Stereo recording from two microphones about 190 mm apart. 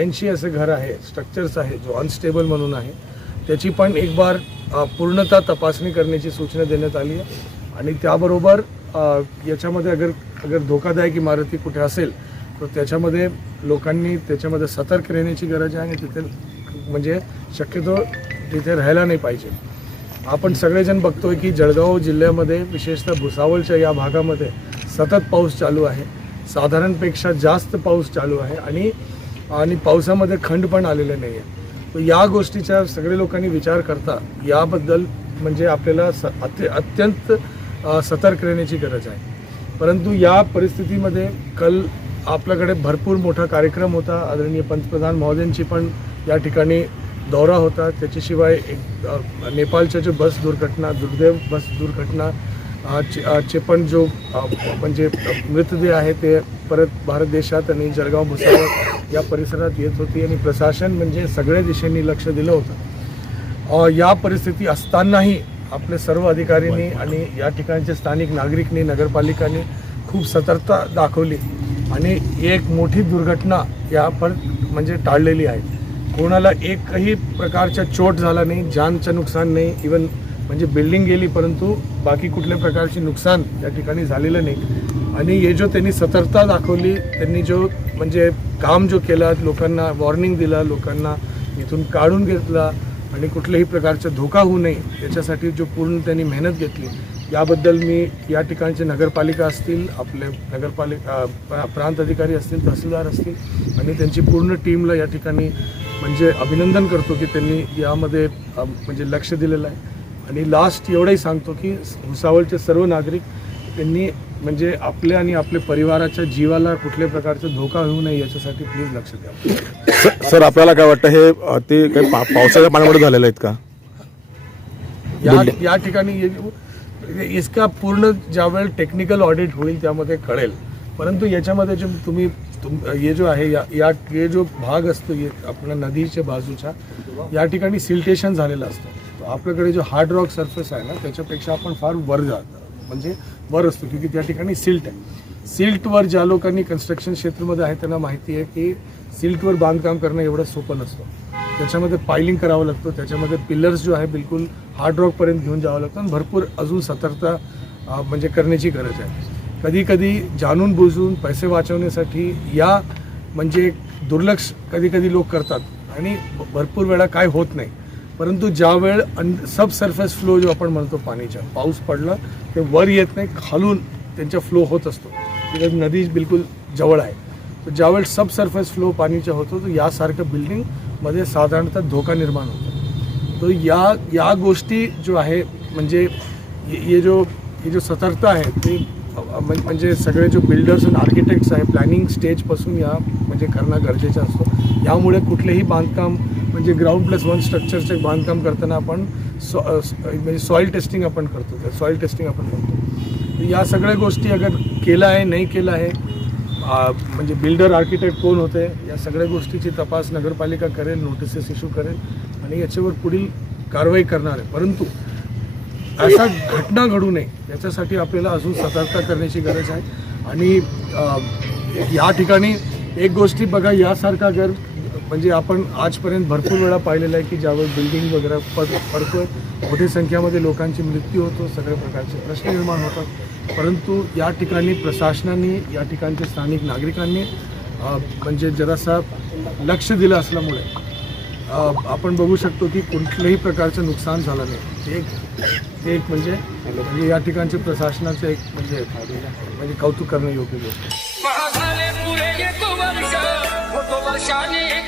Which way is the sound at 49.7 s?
Centre (ahead or behind).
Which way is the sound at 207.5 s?
Centre (ahead or behind).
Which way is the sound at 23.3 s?
Centre (ahead or behind).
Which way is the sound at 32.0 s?
Centre (ahead or behind).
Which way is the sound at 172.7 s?
Centre (ahead or behind).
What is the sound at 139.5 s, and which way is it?
Speech, 5° right (ahead or behind).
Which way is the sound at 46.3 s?
Centre (ahead or behind).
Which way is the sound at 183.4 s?
Centre (ahead or behind).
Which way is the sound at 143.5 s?
Centre (ahead or behind).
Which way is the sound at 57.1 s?
Centre (ahead or behind).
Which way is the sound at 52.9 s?
Centre (ahead or behind).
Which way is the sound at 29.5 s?
Centre (ahead or behind).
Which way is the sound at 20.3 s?
5° right (ahead or behind).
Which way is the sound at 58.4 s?
55° right (ahead or behind).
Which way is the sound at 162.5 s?
Centre (ahead or behind).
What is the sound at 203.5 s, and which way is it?
Speech, centre (ahead or behind).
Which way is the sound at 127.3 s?
Centre (ahead or behind).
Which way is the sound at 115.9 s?
5° left (ahead or behind).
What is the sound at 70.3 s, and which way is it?
Speech, centre (ahead or behind).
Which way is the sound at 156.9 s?
5° left (ahead or behind).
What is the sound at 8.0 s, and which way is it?
Speech, 5° left (ahead or behind).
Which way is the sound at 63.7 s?
Centre (ahead or behind).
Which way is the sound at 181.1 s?
5° left (ahead or behind).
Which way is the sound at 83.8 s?
10° left (ahead or behind).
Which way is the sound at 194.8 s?
Centre (ahead or behind).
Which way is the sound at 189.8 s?
Centre (ahead or behind).